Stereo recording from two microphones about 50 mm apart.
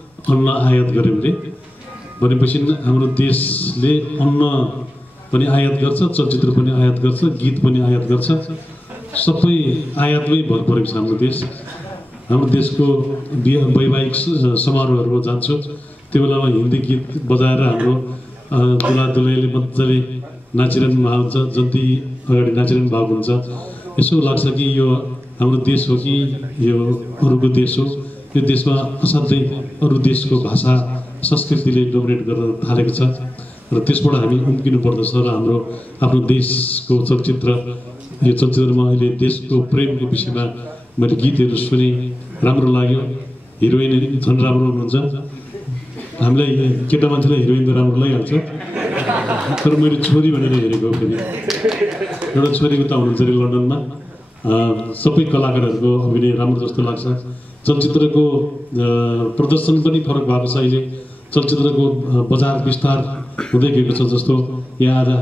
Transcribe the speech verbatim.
अन्न आयात गर्यो भने भनेपछि हाम्रो देशले अन्न पनि आयात गर्छ, चलचित्र पनि आयात गर्छ, गीत पनि आयात गर्छ, सबै आयातमै भर परेको छ हाम्रो देश। हाम्रो देशको वैवाहिक समारोहहरूमा जान्छु, त्यो बेलामा हिन्दी गीत बजाएर हाम्रो दुला दुलैले मजाले नाचिरहनु भएको हुन्छ, जन्ती अगाडि नाचिरहनु भएको हुन्छ। यसो लाग्छ कि यो हाम्रो देश हो कि यो अरूको देश हो। यो देशमा असाध्यै अरू देशको भाषा संस्कृतिले डोमिनेट गर्न थालेको छ र त्यसबाट हामी उम्किनु पर्दछ र हाम्रो आफ्नो देशको चलचित्र, यो चलचित्रमा अहिले देशको प्रेमको विषयमा मैले गीतहरू सुने, राम्रो लाग्यो। हिरोइन झन् राम्रो हुनुहुन्छ, हामीलाई केटा मान्छेलाई हिरोइन त राम्रो लागिहाल्छ, तर मैले छोरी भनेर हेरेको फेरि एउटा छोरीको त हुनुहुन्छ अरे लन्डनमा। सबै कलाकारहरूको अभिनय राम्रो जस्तो लाग्छ। चलचित्रको प्रदर्शन पनि फरक भएको छ, अहिले चलचित्रको बजार विस्तार हुँदै गएको छ जस्तो यहाँ आज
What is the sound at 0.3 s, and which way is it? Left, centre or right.
A man's voice, left.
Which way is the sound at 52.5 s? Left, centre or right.
Left.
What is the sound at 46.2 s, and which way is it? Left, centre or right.
A man's voice, left.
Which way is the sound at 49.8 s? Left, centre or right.
Left.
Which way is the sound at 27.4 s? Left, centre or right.
Left.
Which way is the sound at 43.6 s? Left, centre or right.
Left.